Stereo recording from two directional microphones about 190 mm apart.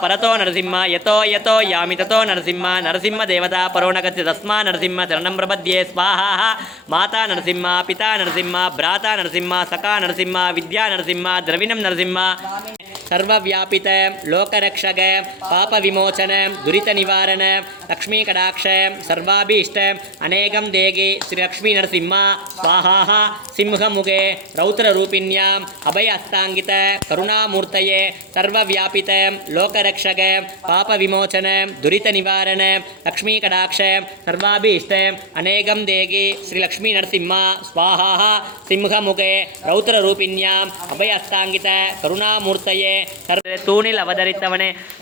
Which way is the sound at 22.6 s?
60° right (ahead or behind).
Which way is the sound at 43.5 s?
10° right (ahead or behind).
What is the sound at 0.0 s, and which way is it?
Speech, 5° right (ahead or behind).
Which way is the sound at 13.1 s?
55° right (ahead or behind).